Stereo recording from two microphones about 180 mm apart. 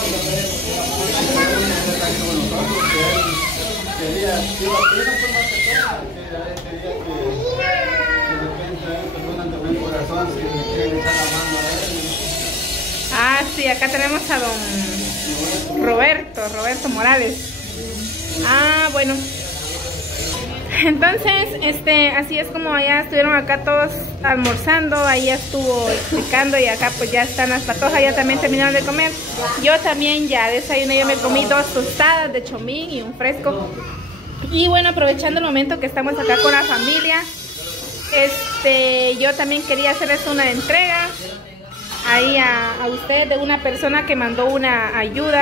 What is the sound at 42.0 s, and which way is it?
A woman's voice, 10° right (ahead or behind).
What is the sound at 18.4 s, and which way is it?
A woman's voice, 25° right (ahead or behind).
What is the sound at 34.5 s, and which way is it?
A man's voice, 35° right (ahead or behind).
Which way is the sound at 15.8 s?
20° right (ahead or behind).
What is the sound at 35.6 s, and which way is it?
A woman's voice, 15° right (ahead or behind).